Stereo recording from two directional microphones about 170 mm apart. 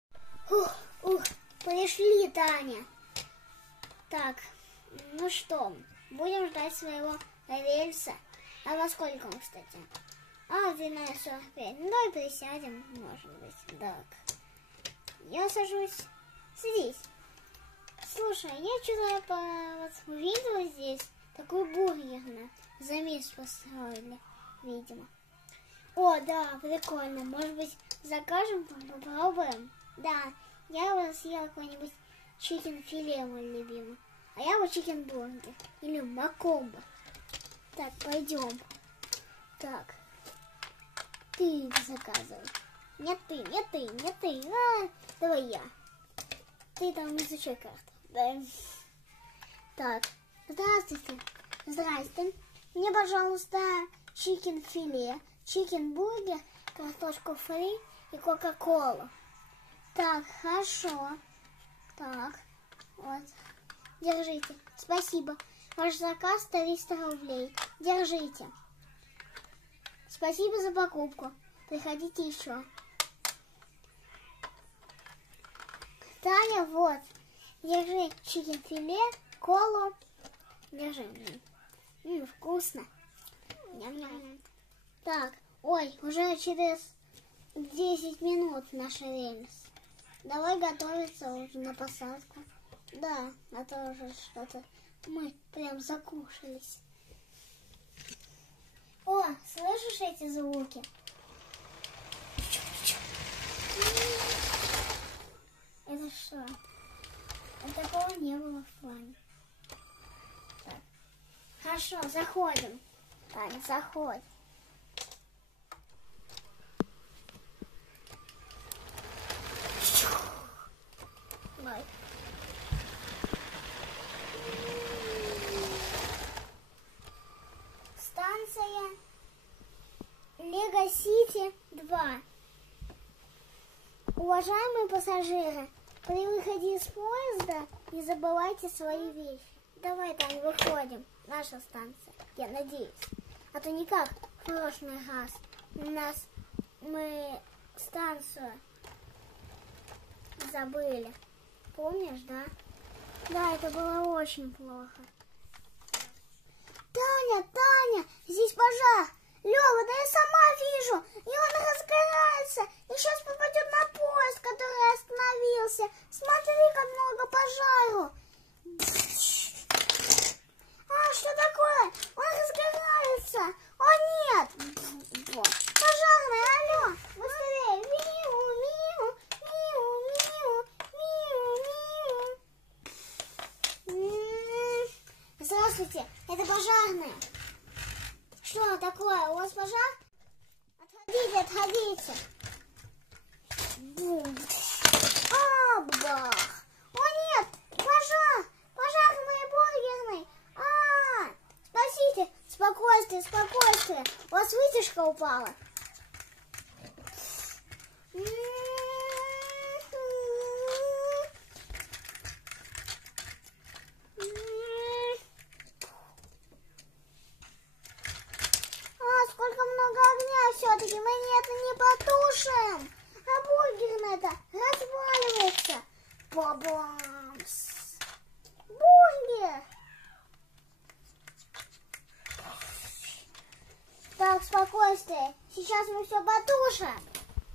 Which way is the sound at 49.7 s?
20° left (ahead or behind).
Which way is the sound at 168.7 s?
20° left (ahead or behind).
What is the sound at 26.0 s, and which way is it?
A child's voice, 35° left (ahead or behind).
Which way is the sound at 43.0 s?
25° left (ahead or behind).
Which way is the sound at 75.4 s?
5° left (ahead or behind).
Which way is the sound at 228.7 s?
15° left (ahead or behind).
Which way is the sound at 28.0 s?
40° left (ahead or behind).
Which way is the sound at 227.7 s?
Centre (ahead or behind).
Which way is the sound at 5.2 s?
40° left (ahead or behind).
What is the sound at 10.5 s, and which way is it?
A child's voice, 40° left (ahead or behind).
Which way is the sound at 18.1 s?
40° left (ahead or behind).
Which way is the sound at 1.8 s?
45° left (ahead or behind).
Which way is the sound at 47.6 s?
25° left (ahead or behind).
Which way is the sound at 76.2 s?
20° left (ahead or behind).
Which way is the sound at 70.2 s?
20° left (ahead or behind).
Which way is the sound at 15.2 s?
45° left (ahead or behind).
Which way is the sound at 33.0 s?
35° left (ahead or behind).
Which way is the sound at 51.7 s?
20° left (ahead or behind).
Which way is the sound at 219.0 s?
20° left (ahead or behind).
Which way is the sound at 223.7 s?
20° left (ahead or behind).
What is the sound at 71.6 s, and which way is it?
A child's voice, 20° left (ahead or behind).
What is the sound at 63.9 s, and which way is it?
A child's voice, 20° left (ahead or behind).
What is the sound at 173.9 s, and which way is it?
Babbling, 10° left (ahead or behind).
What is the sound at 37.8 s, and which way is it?
A child's voice, 25° left (ahead or behind).